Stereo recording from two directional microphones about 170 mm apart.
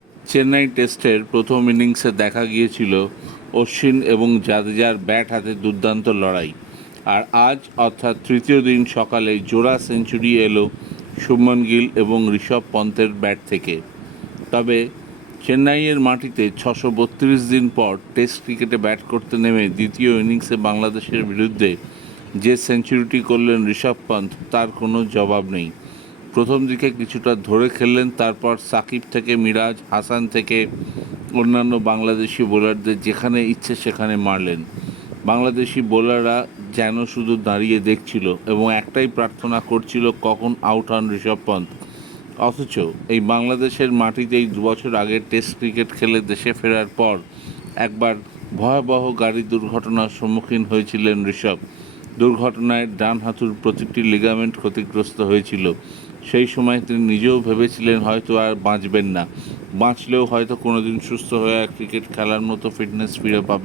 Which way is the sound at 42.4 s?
40° right (ahead or behind).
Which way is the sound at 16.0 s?
45° right (ahead or behind).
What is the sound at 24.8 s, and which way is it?
Speech, 40° right (ahead or behind).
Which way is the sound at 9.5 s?
45° right (ahead or behind).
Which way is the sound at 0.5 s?
55° right (ahead or behind).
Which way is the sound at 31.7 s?
55° right (ahead or behind).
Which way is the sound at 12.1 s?
40° right (ahead or behind).